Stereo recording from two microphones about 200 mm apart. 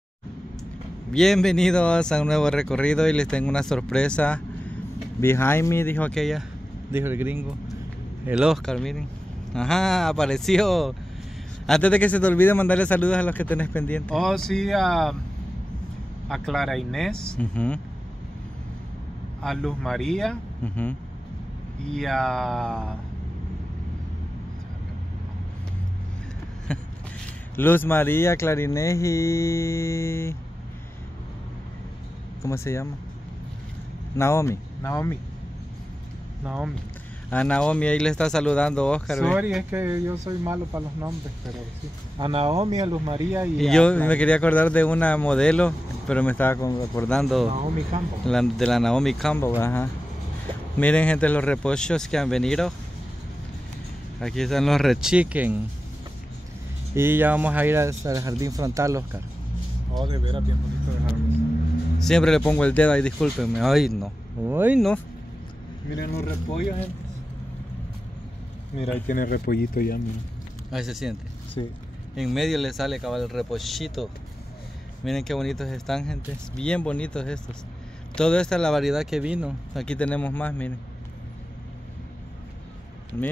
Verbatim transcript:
Bienvenidos a un nuevo recorrido y les tengo una sorpresa. Behind me, dijo aquella, dijo el gringo. El Oscar, miren. Ajá, apareció. Antes de que se te olvide mandarle saludos a los que tenés pendientes. Oh, sí, a, a Clara Inés, uh-huh. a Luz María, uh-huh. y a... Luz María, Clara Inés y... ¿Cómo se llama? Naomi. Naomi. Naomi. A Naomi, ahí le está saludando Oscar. Sorry, ¿ve? Es que yo soy malo para los nombres, pero sí. A Naomi, a Luz María y, y a yo Naomi. Me quería acordar de una modelo, pero me estaba acordando Naomi Campbell. La, de la Naomi Campbell, ajá. Miren, gente, los repochos que han venido. Aquí están los Red Chicken. Y ya vamos a ir al jardín frontal, Oscar. Oh, de veras, bien bonito el jardín. Siempre le pongo el dedo ahí, discúlpenme. Ay, no. Ay, no. Miren los repollos, gente. Mira, ahí tiene repollito ya, mira. Ahí se siente. Sí. En medio le sale cabal el repollito. Miren qué bonitos están, gente. Bien bonitos estos. Todo esta es la variedad que vino. Aquí tenemos más, miren.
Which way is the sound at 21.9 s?
Centre (ahead or behind).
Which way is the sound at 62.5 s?
5° left (ahead or behind).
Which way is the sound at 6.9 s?
10° right (ahead or behind).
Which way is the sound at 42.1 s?
25° right (ahead or behind).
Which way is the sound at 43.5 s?
Centre (ahead or behind).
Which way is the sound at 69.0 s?
45° left (ahead or behind).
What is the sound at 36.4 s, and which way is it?
Speech, 5° right (ahead or behind).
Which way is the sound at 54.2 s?
Centre (ahead or behind).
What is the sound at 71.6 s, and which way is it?
Speech, 25° left (ahead or behind).